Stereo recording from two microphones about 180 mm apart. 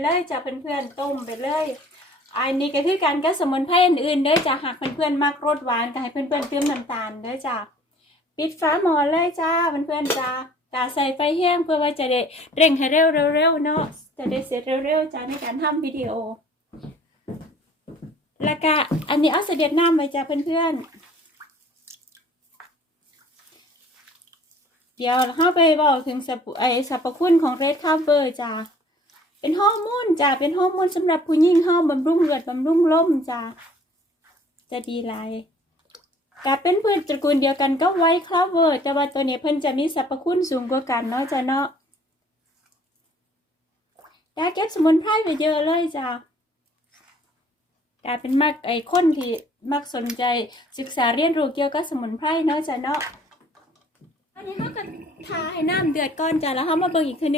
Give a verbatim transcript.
เลยจ้ะเพื่อนๆต้มไปเลยอันนี้ก็คือการกับสมุนไพรอื่นๆเด้อจ้ะหากเพื่อนๆมักรสหวานก็ให้เพื่อนๆเติมน้ำตาลเด้อจ้ะปิดฝาหม้อเลยจ้าเพื่อนๆจ้ากาใส่ไฟแห้งเพื่อว่าจะได้เร่งให้เร็วเร็วเนาะจะได้เสร็จเร็วๆจ้าในการทำวิดีโอแล้วก็อันนี้เอาเสด็จน้ำไว้จ้าเพื่อนๆเดี๋ยวเข้าไปบอกถึงสรรพไอสรรพคุณของเรดคาเวอร์จ้าเป็นฮอร์โมนจ้าเป็นฮอร์โมนสำหรับผู้หญิงห้ามบำรุงเลือดบำรุงลมจ้าจะดีไรกับเป็นพืชตระกูลเดียวกันก็ไวท์คลาเวอร์แต่ว่าตัวนี้เพิ่นจะมีสรรพคุณสูงกว่ากันเนาะจ้าเนาะดาเก็บสมุนไพรไปเยอะเลยจ้าดาเป็นมักไอ้คนที่มักสนใจศึกษาเรียนรู้เกี่ยวกับสมุนไพรเนาะจ้าเนาะอันนี้เขาก็ทาให้น้ำเดือดก่อนจ้าแล้วเขามาเบิ่งอีกทีนึง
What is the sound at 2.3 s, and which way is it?
A woman's voice, 30° left (ahead or behind).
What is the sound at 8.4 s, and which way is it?
A woman's voice, 15° left (ahead or behind).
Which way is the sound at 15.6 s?
60° right (ahead or behind).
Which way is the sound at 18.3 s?
40° left (ahead or behind).